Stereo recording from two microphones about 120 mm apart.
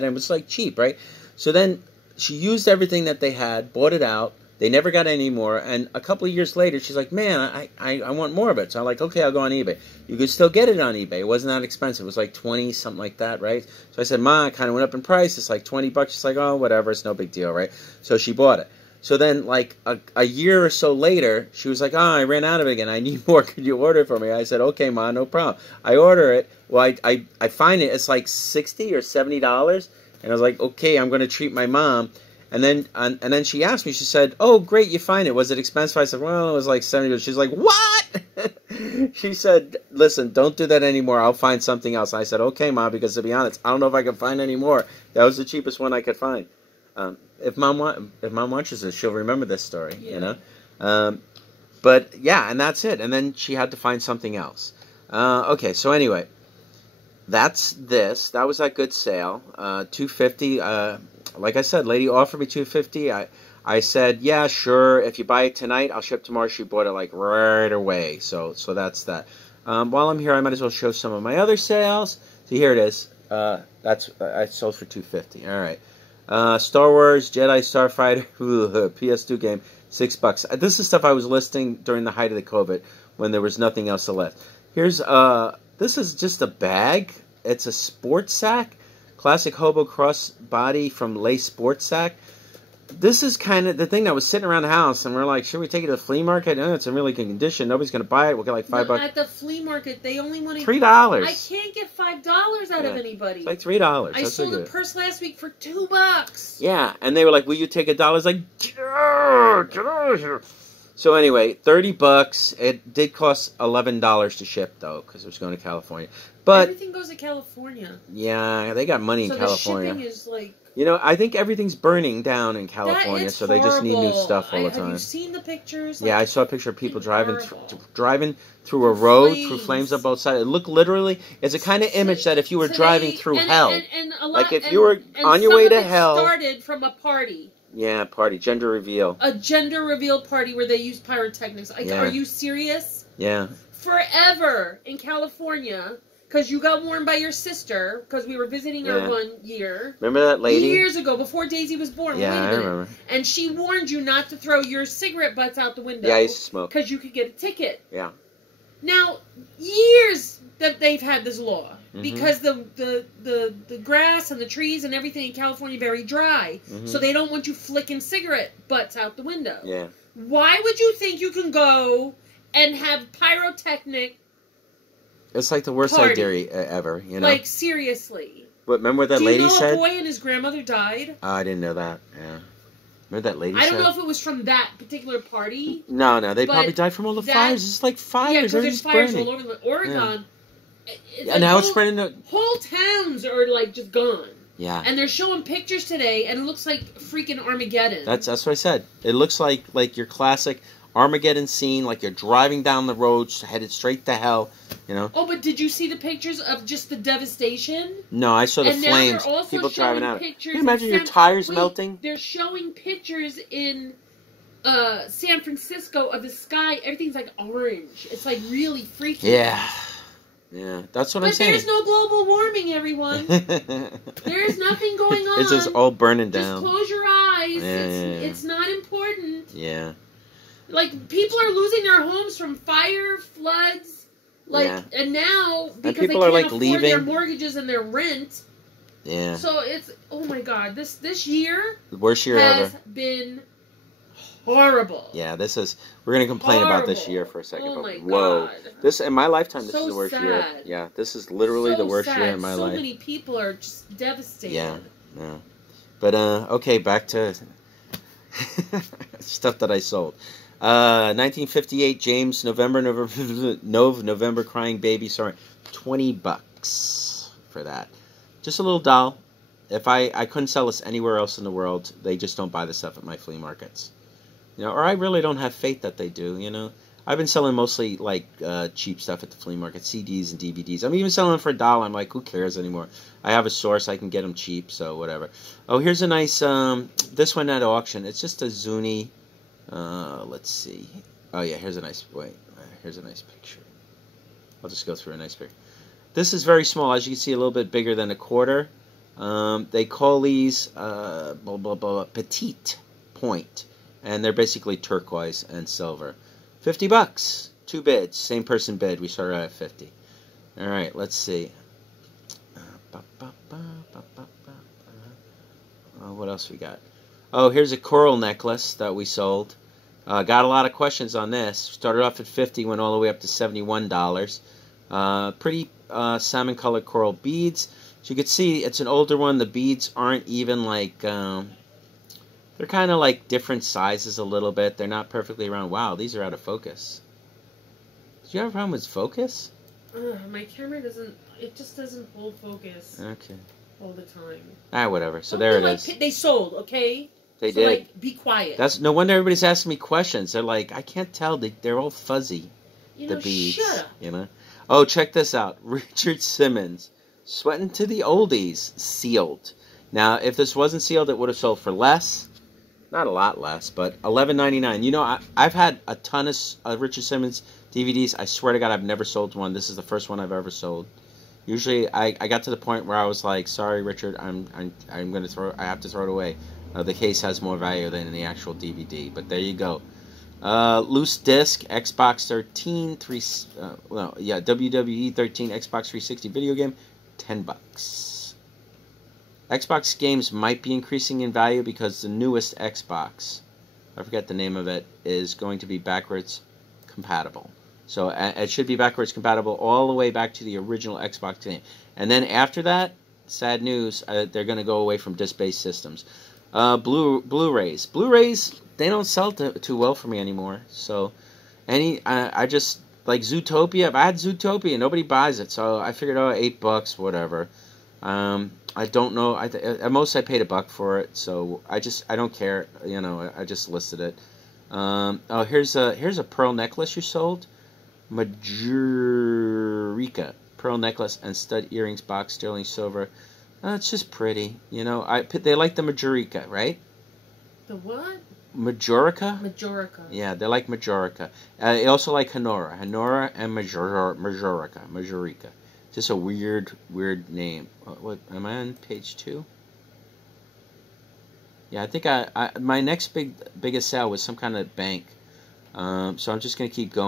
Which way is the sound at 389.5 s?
5° left (ahead or behind).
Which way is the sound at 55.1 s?
15° right (ahead or behind).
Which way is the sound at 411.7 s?
5° left (ahead or behind).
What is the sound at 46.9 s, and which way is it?
A man's voice, 35° left (ahead or behind).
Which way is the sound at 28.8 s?
50° left (ahead or behind).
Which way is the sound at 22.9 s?
30° left (ahead or behind).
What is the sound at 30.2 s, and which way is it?
Speech, 30° left (ahead or behind).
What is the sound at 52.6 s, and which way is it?
Speech, 15° right (ahead or behind).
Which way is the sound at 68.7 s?
15° right (ahead or behind).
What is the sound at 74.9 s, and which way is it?
Speech, 25° right (ahead or behind).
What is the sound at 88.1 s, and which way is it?
Speech, 20° right (ahead or behind).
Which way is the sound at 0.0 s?
35° left (ahead or behind).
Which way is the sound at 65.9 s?
5° right (ahead or behind).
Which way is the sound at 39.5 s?
25° left (ahead or behind).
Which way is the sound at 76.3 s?
20° right (ahead or behind).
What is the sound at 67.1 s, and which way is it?
Speech, centre (ahead or behind).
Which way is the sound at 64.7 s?
5° right (ahead or behind).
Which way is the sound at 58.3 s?
20° right (ahead or behind).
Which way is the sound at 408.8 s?
5° left (ahead or behind).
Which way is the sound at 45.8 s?
30° left (ahead or behind).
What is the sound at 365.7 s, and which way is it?
Speech, centre (ahead or behind).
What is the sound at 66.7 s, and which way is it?
Speech, 20° right (ahead or behind).